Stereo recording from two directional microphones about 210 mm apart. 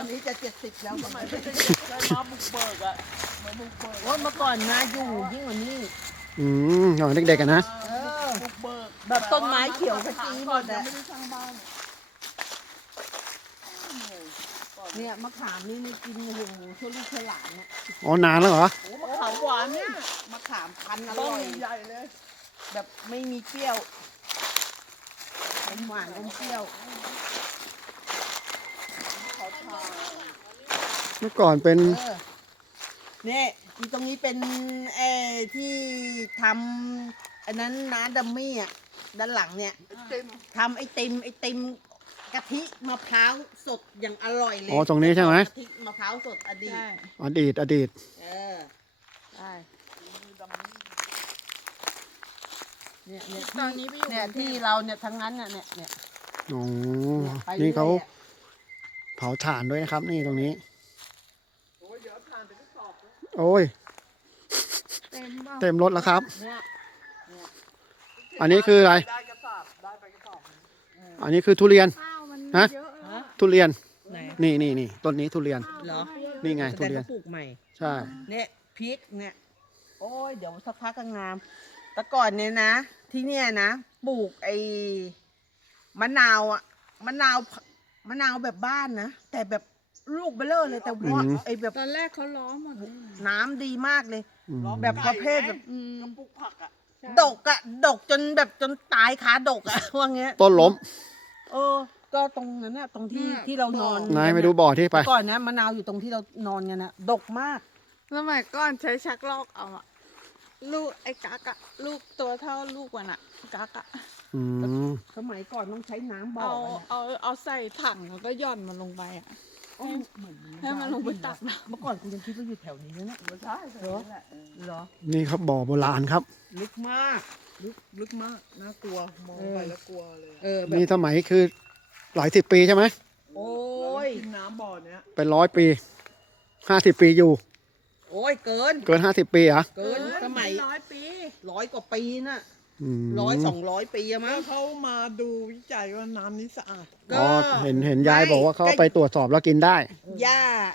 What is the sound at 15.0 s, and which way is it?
Speech, 20° left (ahead or behind).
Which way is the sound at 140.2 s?
40° right (ahead or behind).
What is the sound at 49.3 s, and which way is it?
Speech, 20° left (ahead or behind).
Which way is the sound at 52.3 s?
30° left (ahead or behind).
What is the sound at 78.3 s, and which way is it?
Speech, 55° left (ahead or behind).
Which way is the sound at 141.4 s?
30° right (ahead or behind).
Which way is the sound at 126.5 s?
40° left (ahead or behind).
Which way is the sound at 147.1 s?
55° left (ahead or behind).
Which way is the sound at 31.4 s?
15° right (ahead or behind).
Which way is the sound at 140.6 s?
55° right (ahead or behind).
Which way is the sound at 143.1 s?
30° left (ahead or behind).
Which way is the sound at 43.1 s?
35° left (ahead or behind).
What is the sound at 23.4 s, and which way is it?
A woman's voice, 10° left (ahead or behind).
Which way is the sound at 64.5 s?
10° right (ahead or behind).